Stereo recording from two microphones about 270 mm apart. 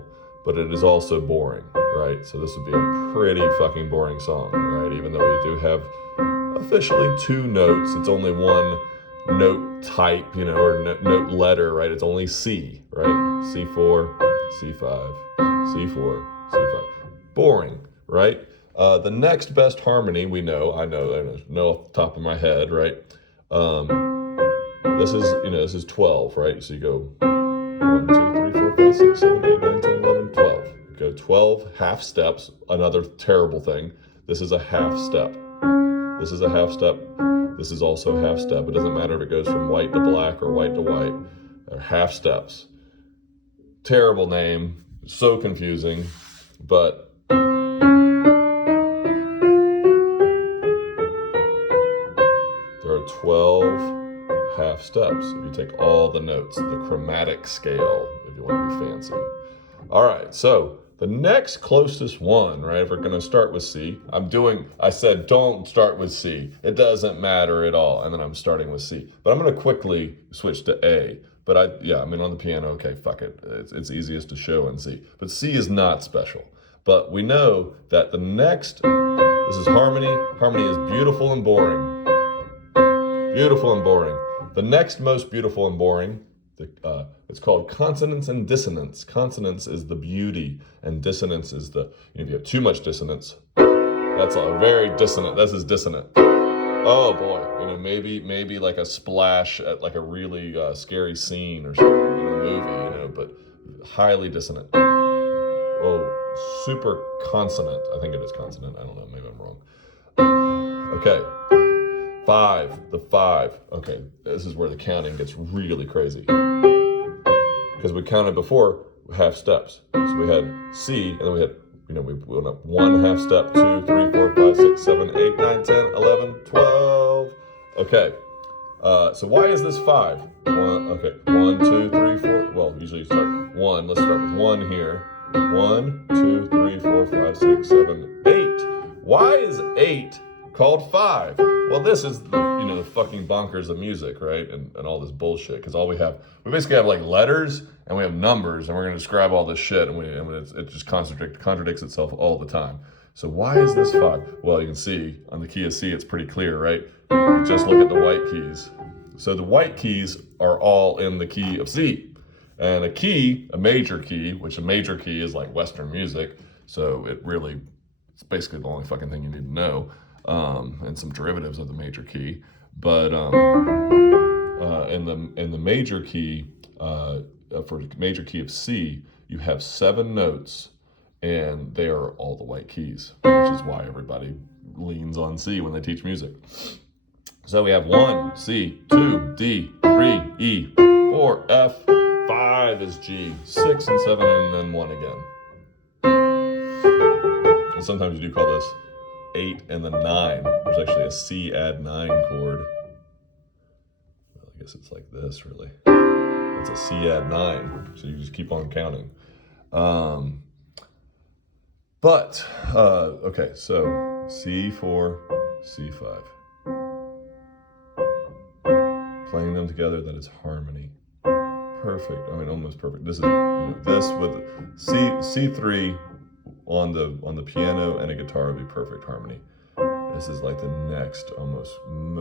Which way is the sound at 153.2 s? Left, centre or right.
Centre.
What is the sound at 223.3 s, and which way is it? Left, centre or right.
Speech, centre.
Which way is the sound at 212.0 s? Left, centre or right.
Centre.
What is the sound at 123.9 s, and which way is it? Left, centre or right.
Speech, right.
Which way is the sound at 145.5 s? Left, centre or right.
Centre.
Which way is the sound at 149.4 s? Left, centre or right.
Centre.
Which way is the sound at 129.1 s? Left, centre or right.
Right.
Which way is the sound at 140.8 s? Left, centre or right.
Centre.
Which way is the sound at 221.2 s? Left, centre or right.
Centre.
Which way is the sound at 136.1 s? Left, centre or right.
Right.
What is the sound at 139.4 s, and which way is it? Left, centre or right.
Music, right.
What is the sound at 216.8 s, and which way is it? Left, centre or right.
Music, centre.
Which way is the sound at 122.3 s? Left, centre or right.
Right.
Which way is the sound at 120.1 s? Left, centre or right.
Centre.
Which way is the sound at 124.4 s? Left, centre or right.
Centre.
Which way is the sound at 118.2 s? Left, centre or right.
Right.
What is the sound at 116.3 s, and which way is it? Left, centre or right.
Music, centre.